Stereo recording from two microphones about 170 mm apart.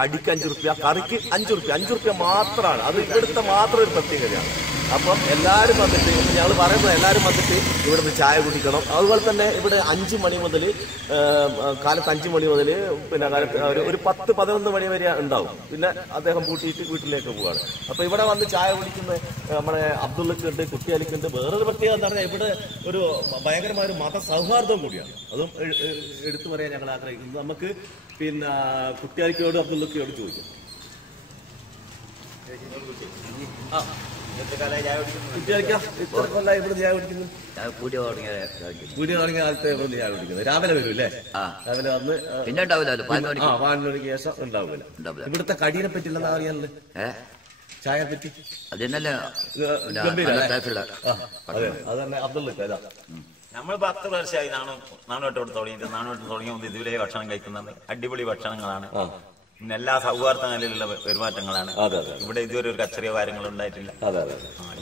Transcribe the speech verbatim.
അടിക്ക് അഞ്ചു റുപ്യ, കറിക്ക് അഞ്ചു റുപ്യ, അഞ്ചു റുപ്യ മാത്രമാണ്. അത് ഇവിടുത്തെ മാത്രം ഒരു പ്രത്യേകതയാണ്. അപ്പം എല്ലാവരും വന്നിട്ട് ഞങ്ങൾ പറയുമ്പോൾ എല്ലാവരും വന്നിട്ട് ഇവിടുന്ന് ചായ കുടിക്കണം. അതുപോലെ തന്നെ ഇവിടെ അഞ്ചു മണി മുതൽ കാലത്ത് അഞ്ചു മണി മുതൽ പിന്നെ ഒരു പത്ത് പതിനൊന്ന് മണി വരെ ഉണ്ടാവും. പിന്നെ അദ്ദേഹം കൂട്ടിയിട്ട് വീട്ടിലേക്ക് പോവുകയാണ്. അപ്പൊ ഇവിടെ വന്ന് ചായ കുടിക്കുന്ന നമ്മുടെ അബ്ദുള്ളക്കുണ്ട്, കുട്ടിയാലിക്കുണ്ട്. വേറൊരു പ്രത്യേകത എന്ന് പറഞ്ഞാൽ ഇവിടെ ഒരു ഭയങ്കരമായ ഒരു മത സൗഹാർദ്ദം കൂടിയാണ്. അതും എടുത്തു പറയാൻ ഞങ്ങൾ ആഗ്രഹിക്കുന്നത്. നമുക്ക് പിന്നെ കുട്ടിയാലിക്കോട് അബ്ദുള്ളക്കോട് ചോദിക്കും. രാവിലെ വരും അല്ലേ? രാവിലെ വന്ന് പിന്നെ പതിനൊന്നിക്ക് ശേഷം ഉണ്ടാവില്ല. ഇവിടുത്തെ കടീനെ പറ്റില്ല അറിയാനല്ലേ, ചായ പറ്റി അതന്നെ അതന്നെ അബ്ദുള്ള. നമ്മൾ പത്ത് വർഷമായി നാണോ നാണോട്ടോട് തുടങ്ങിയിട്ട് നാണോട്ട് തുടങ്ങിയ ഇതുവരെ ഭക്ഷണം കഴിക്കുന്നത് അടിപൊളി ഭക്ഷണങ്ങളാണ്. പിന്നെ എല്ലാ സൗഹാർദ്ദ നിലയിലുള്ള പെരുമാറ്റങ്ങളാണ്. ഇവിടെ ഇതുവരെ ഒരു കച്ചറിയോ കാര്യങ്ങളോ ഉണ്ടായിട്ടില്ല.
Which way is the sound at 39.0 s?
70° right (ahead or behind).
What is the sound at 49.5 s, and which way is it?
A man's voice, 55° right (ahead or behind).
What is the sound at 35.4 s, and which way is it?
A man's voice, 65° right (ahead or behind).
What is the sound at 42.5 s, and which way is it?
A man's voice, 5° right (ahead or behind).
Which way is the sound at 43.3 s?
70° right (ahead or behind).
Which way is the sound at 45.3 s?
70° right (ahead or behind).